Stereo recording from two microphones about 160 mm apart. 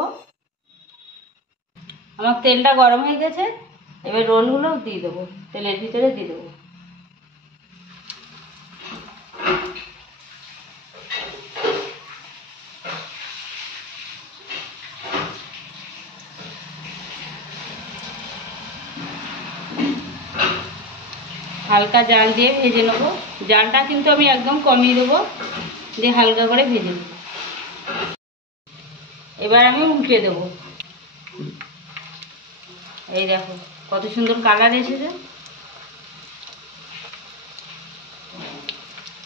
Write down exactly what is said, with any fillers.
আমার তেলটা গরম হয়ে গেছে, এবার রোলগুলো দিয়ে দেবো, তেলের ভিতরে দিয়ে দেবো। হালকা জাল দিয়ে ভেজে নেবো, জালটা কিন্তু আমি একদম কমিয়ে দেবো, দিয়ে হালকা করে ভেজে নেব। এবার আমি উল্টে দেবো। এই দেখো কত সুন্দর কালার এসেছে।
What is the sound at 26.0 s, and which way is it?
A woman's voice, 75° right (ahead or behind).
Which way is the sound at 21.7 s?
90° right.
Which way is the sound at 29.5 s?
90° right.